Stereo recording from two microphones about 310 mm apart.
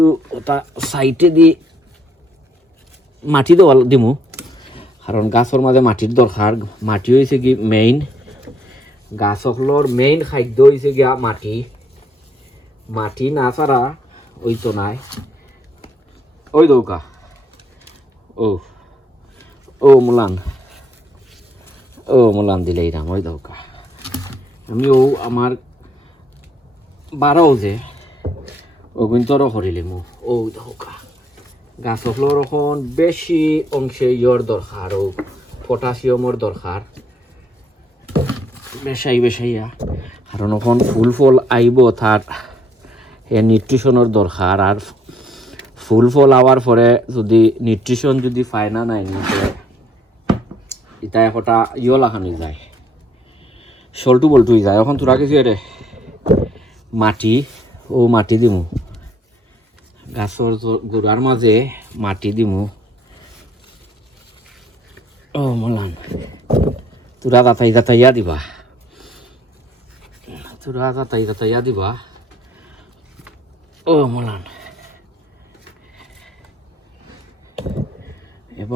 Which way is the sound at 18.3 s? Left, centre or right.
Centre.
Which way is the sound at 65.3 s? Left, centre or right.
Centre.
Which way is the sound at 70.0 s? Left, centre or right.
Centre.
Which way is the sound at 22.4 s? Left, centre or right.
Centre.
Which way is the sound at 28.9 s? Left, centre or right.
Centre.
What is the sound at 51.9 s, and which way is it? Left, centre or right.
Speech, centre.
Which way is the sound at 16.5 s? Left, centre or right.
Centre.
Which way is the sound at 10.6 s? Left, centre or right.
Centre.